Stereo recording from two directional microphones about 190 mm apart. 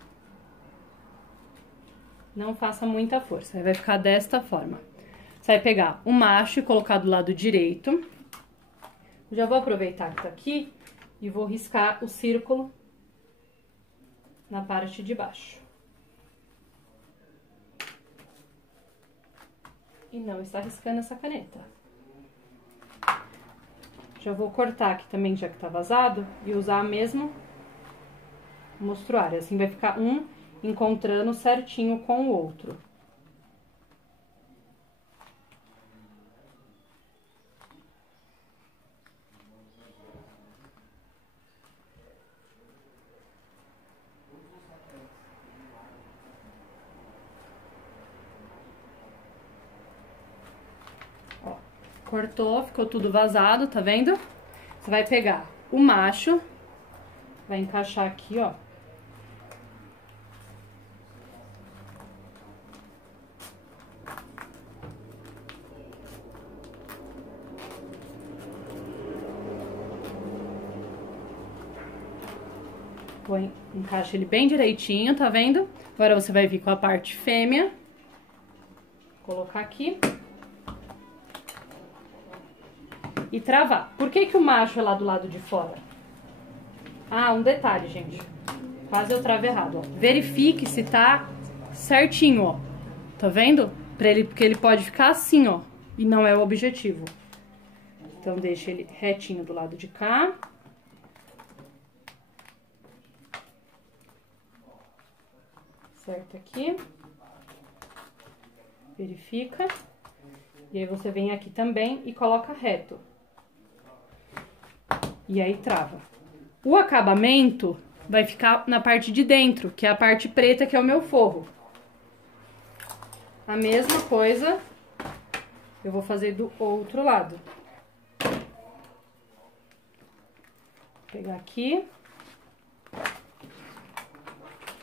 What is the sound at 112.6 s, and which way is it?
Speech, 35° left (ahead or behind).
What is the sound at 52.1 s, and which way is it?
Speech, 45° left (ahead or behind).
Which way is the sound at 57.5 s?
40° left (ahead or behind).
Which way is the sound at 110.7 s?
40° left (ahead or behind).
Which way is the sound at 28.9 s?
35° left (ahead or behind).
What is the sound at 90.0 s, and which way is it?
Speech, 50° left (ahead or behind).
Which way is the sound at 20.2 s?
35° left (ahead or behind).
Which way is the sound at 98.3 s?
40° left (ahead or behind).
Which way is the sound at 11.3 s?
30° left (ahead or behind).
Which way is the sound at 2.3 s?
35° left (ahead or behind).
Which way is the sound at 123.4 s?
40° left (ahead or behind).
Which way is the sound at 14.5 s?
35° left (ahead or behind).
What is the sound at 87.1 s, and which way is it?
A woman's voice, 35° left (ahead or behind).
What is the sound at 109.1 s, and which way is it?
Speech, 40° left (ahead or behind).